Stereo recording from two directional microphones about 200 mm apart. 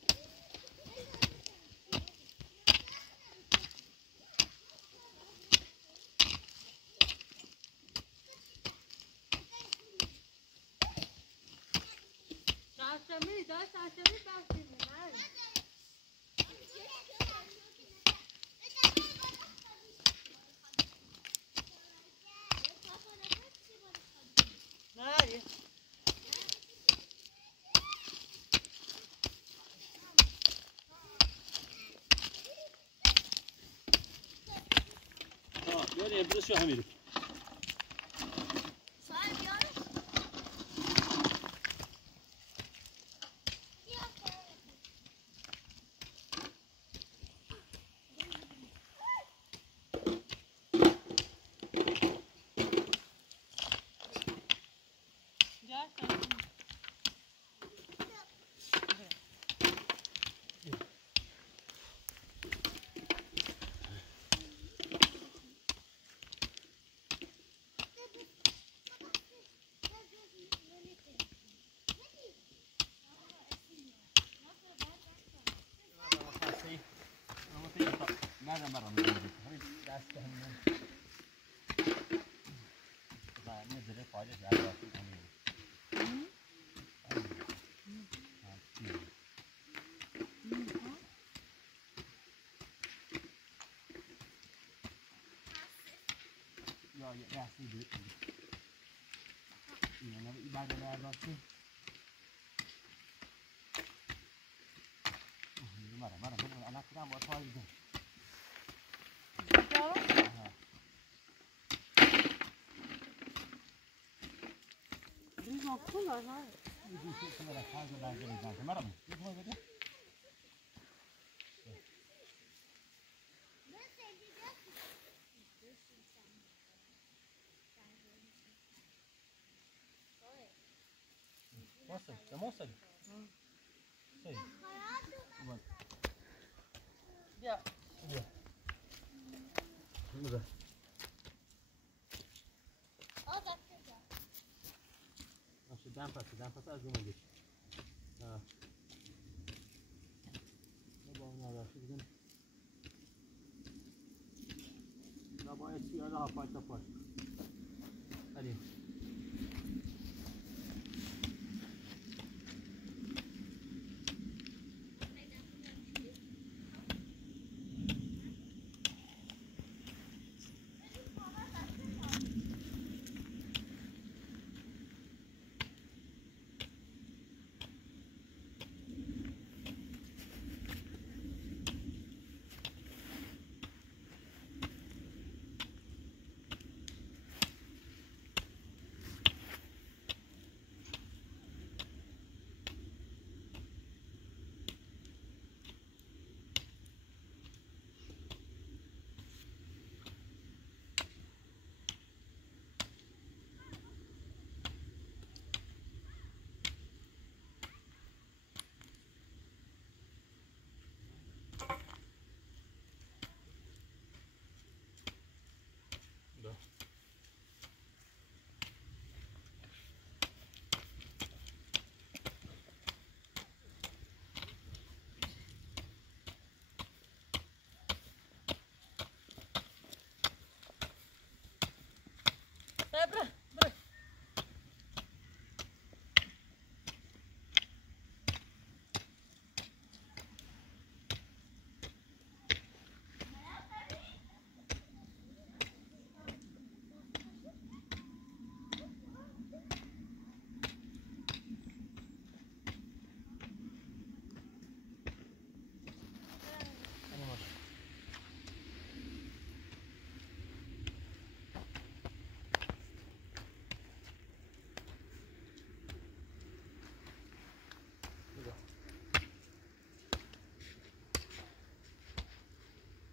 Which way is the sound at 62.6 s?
35° right (ahead or behind).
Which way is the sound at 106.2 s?
25° right (ahead or behind).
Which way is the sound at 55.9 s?
35° right (ahead or behind).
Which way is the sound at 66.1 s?
35° right (ahead or behind).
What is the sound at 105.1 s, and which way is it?
Chop, 30° right (ahead or behind).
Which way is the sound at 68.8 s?
30° right (ahead or behind).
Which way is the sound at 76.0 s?
35° right (ahead or behind).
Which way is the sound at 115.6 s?
5° right (ahead or behind).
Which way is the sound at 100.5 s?
25° right (ahead or behind).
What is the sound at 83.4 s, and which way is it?
Speech, 15° right (ahead or behind).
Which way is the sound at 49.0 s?
35° right (ahead or behind).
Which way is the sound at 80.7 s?
30° right (ahead or behind).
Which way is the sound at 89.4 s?
20° right (ahead or behind).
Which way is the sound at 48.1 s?
30° right (ahead or behind).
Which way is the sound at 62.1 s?
10° right (ahead or behind).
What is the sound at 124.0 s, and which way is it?
Children playing, 25° right (ahead or behind).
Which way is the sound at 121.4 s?
25° right (ahead or behind).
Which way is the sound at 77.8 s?
30° right (ahead or behind).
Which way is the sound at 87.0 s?
20° right (ahead or behind).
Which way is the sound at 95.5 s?
20° right (ahead or behind).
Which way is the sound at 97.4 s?
25° right (ahead or behind).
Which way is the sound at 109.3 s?
35° right (ahead or behind).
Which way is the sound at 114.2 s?
30° right (ahead or behind).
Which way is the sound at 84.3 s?
25° right (ahead or behind).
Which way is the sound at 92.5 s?
25° right (ahead or behind).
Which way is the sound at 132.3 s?
5° right (ahead or behind).